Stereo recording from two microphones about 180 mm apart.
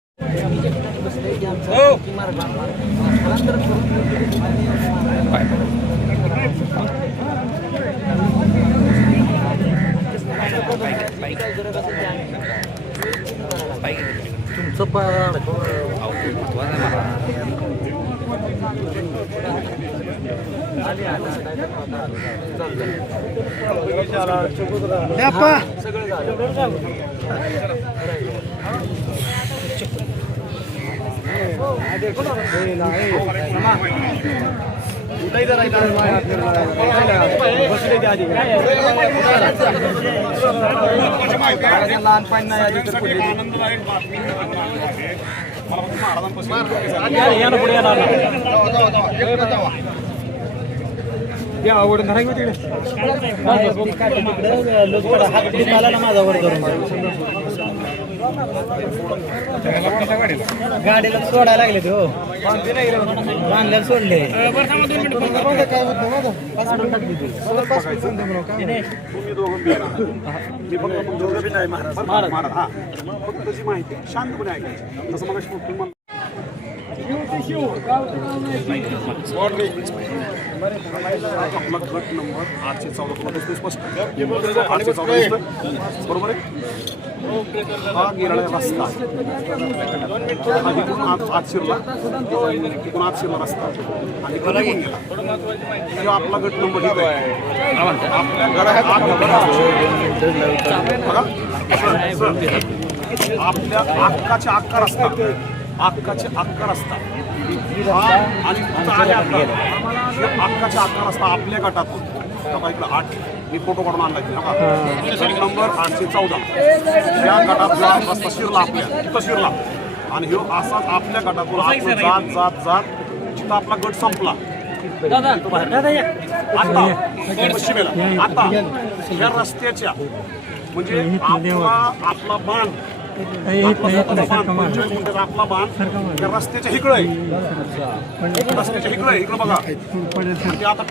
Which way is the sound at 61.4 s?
35° right (ahead or behind).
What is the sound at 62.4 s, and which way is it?
Speech, 65° left (ahead or behind).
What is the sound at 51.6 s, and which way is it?
Speech, 75° left (ahead or behind).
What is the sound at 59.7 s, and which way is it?
Speech, 55° left (ahead or behind).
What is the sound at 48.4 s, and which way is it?
Speech, 60° left (ahead or behind).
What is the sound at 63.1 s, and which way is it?
Speech, 40° right (ahead or behind).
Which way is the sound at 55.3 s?
40° right (ahead or behind).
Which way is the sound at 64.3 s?
60° left (ahead or behind).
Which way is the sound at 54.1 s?
55° left (ahead or behind).